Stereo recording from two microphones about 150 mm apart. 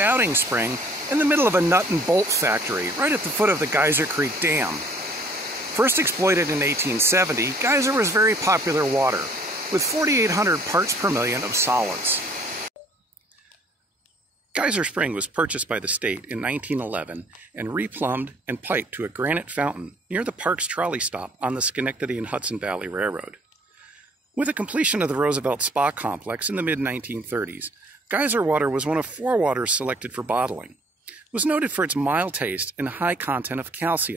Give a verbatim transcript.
spouting spring in the middle of a nut and bolt factory right at the foot of the Geyser Creek Dam. First exploited in eighteen seventy, Geyser was very popular water, with forty-eight hundred parts per million of solids. Geyser Spring was purchased by the state in nineteen eleven and replumbed and piped to a granite fountain near the Parks trolley stop on the Schenectady and Hudson Valley Railroad. With the completion of the Roosevelt Spa Complex in the mid nineteen thirties, Geyser water was one of four waters selected for bottling. It was noted for its mild taste and high content of calcium.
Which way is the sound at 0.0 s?
15° right (ahead or behind).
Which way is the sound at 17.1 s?
10° right (ahead or behind).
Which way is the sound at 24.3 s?
10° right (ahead or behind).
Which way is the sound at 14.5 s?
10° right (ahead or behind).